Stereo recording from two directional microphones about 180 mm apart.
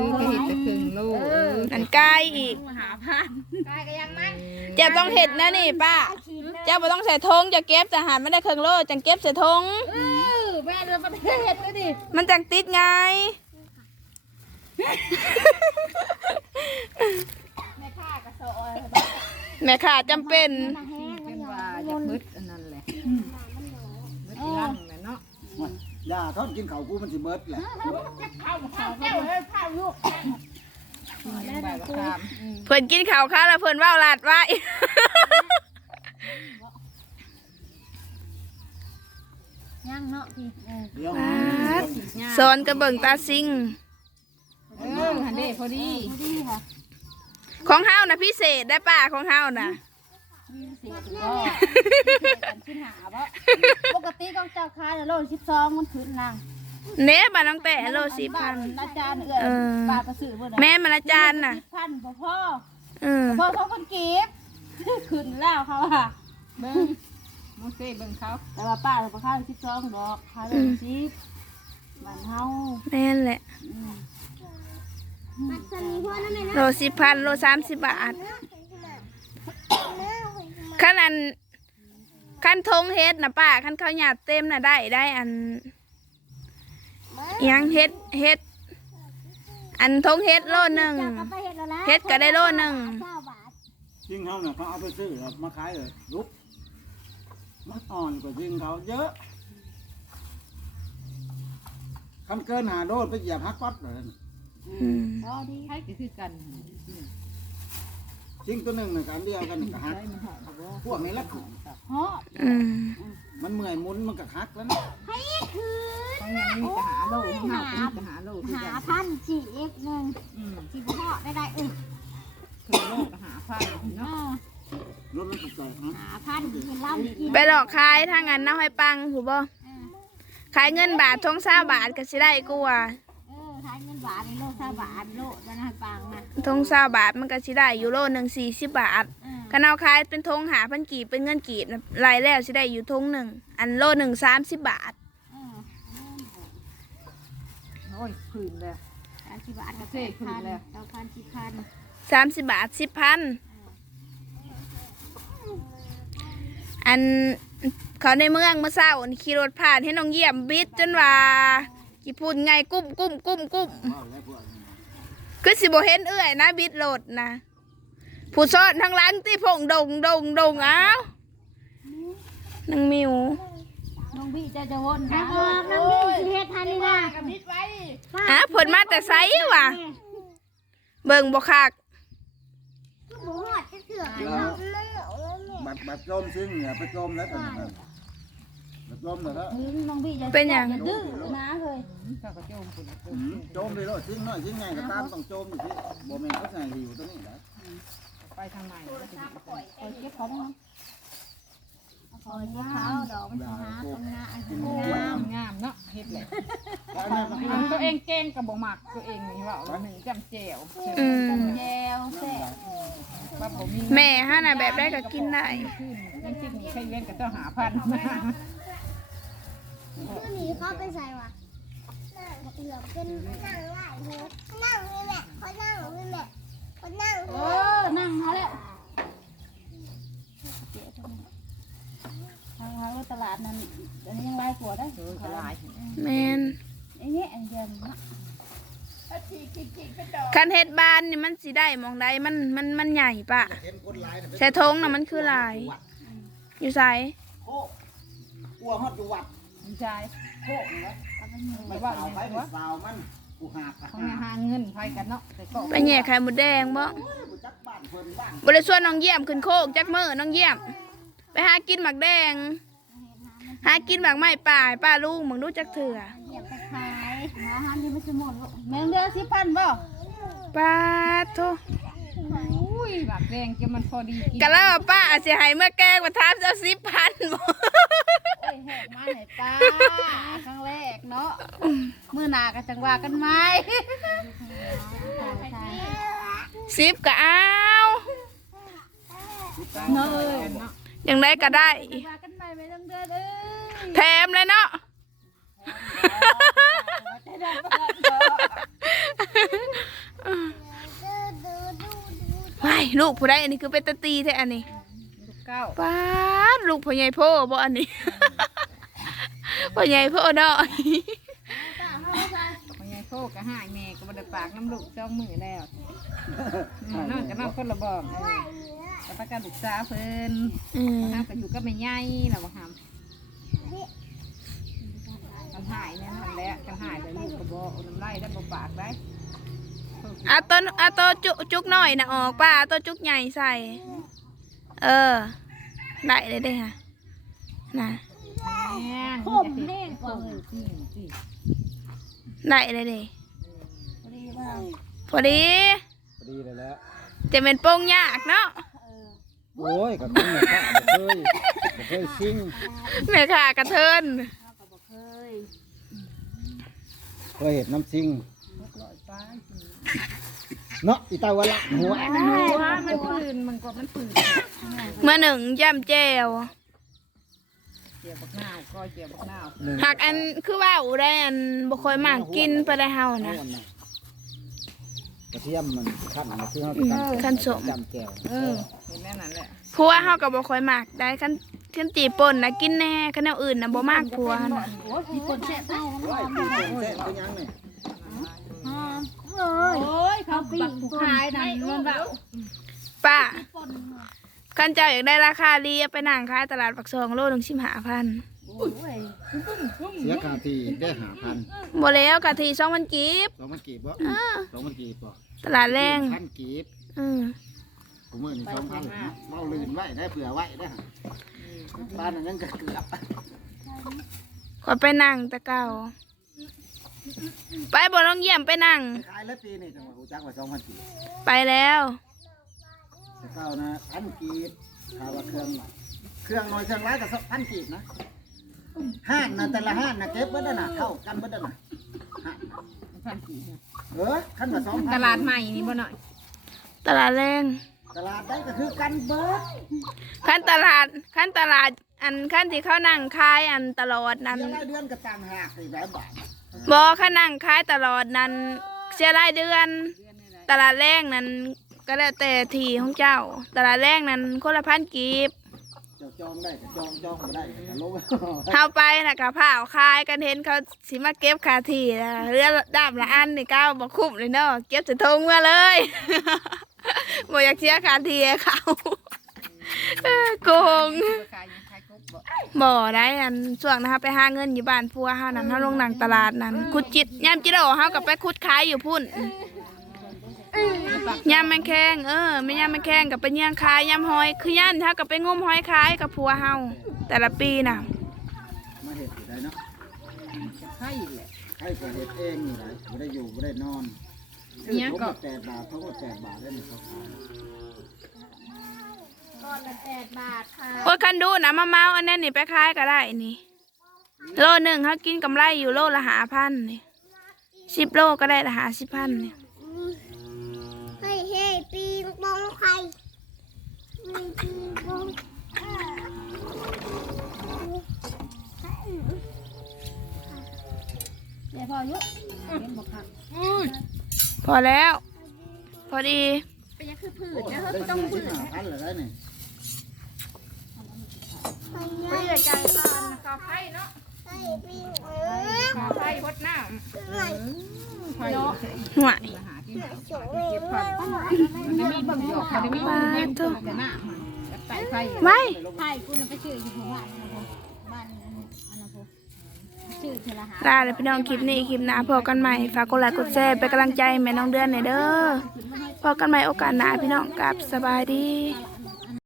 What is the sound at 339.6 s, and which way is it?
Speech, 25° left (ahead or behind).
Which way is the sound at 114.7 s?
20° left (ahead or behind).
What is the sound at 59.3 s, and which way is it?
A woman's voice, 5° left (ahead or behind).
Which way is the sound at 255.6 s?
15° left (ahead or behind).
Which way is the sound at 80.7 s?
10° left (ahead or behind).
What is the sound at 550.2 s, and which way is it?
A woman's voice, 10° left (ahead or behind).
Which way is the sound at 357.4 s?
40° right (ahead or behind).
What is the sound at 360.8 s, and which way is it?
Speech, 25° right (ahead or behind).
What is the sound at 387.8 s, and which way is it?
Music, 30° left (ahead or behind).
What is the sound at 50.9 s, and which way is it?
Speech, 20° left (ahead or behind).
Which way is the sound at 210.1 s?
10° left (ahead or behind).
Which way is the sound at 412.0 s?
60° left (ahead or behind).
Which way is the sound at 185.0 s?
35° left (ahead or behind).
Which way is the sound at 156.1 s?
10° left (ahead or behind).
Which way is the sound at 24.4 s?
Centre (ahead or behind).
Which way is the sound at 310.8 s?
Centre (ahead or behind).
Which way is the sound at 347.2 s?
5° left (ahead or behind).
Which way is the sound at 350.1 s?
5° left (ahead or behind).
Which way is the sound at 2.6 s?
70° left (ahead or behind).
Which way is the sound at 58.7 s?
35° left (ahead or behind).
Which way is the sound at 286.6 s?
15° right (ahead or behind).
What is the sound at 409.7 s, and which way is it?
Speech, 65° left (ahead or behind).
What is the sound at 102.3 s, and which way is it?
Speech, 25° left (ahead or behind).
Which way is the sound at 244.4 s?
15° left (ahead or behind).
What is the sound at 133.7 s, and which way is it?
Speech, centre (ahead or behind).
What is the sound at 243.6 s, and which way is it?
Speech, 80° left.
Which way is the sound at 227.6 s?
40° left (ahead or behind).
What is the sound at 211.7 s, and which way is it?
Child singing, 35° left (ahead or behind).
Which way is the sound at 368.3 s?
5° left (ahead or behind).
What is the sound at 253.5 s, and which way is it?
Speech, 45° left (ahead or behind).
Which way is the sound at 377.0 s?
15° right (ahead or behind).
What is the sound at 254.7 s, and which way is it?
Speech, 15° right (ahead or behind).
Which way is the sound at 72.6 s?
5° left (ahead or behind).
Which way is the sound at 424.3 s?
30° left (ahead or behind).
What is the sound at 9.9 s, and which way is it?
Baby cry, 70° left (ahead or behind).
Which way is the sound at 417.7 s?
5° left (ahead or behind).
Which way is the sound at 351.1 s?
5° left (ahead or behind).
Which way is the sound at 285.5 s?
15° left (ahead or behind).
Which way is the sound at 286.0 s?
Centre (ahead or behind).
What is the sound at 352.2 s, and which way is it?
Speech, 15° left (ahead or behind).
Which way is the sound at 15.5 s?
20° right (ahead or behind).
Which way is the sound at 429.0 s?
45° left (ahead or behind).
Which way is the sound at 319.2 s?
10° left (ahead or behind).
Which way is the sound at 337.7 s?
5° left (ahead or behind).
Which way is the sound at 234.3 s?
30° left (ahead or behind).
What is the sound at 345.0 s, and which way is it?
Speech, 5° left (ahead or behind).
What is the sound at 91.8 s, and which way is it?
A woman's voice, 15° left (ahead or behind).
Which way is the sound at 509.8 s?
50° left (ahead or behind).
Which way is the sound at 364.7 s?
5° left (ahead or behind).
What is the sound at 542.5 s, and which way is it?
A woman's voice, 5° left (ahead or behind).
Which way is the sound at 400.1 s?
80° left.